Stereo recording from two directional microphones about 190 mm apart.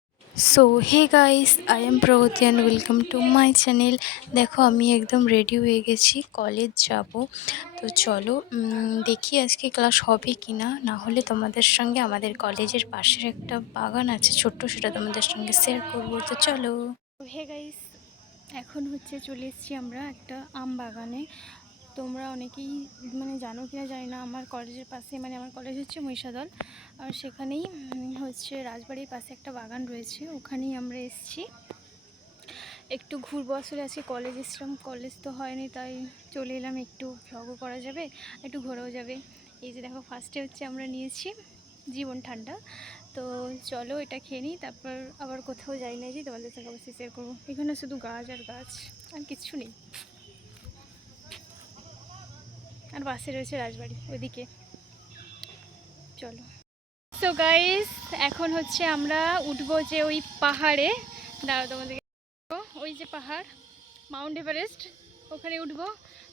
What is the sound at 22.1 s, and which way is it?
Speech, 5° left (ahead or behind).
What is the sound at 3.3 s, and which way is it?
Speech, 70° left (ahead or behind).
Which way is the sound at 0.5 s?
70° left (ahead or behind).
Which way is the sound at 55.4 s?
Centre (ahead or behind).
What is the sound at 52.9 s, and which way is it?
Speech, centre (ahead or behind).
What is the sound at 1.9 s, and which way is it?
Speech, 50° left (ahead or behind).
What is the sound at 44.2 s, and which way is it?
Speech, centre (ahead or behind).